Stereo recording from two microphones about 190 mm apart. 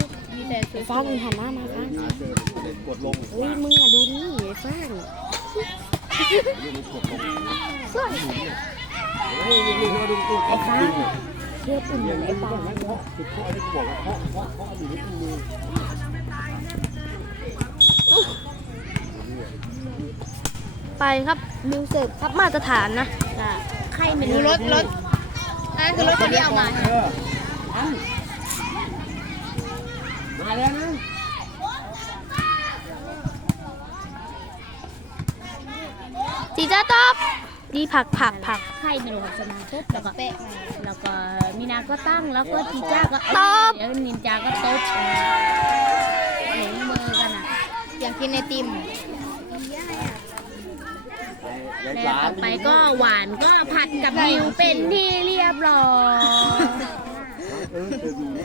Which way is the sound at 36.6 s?
Centre (ahead or behind).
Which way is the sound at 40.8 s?
60° right (ahead or behind).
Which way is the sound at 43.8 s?
60° right (ahead or behind).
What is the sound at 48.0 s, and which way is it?
A child's voice, 40° left (ahead or behind).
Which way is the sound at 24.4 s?
45° left (ahead or behind).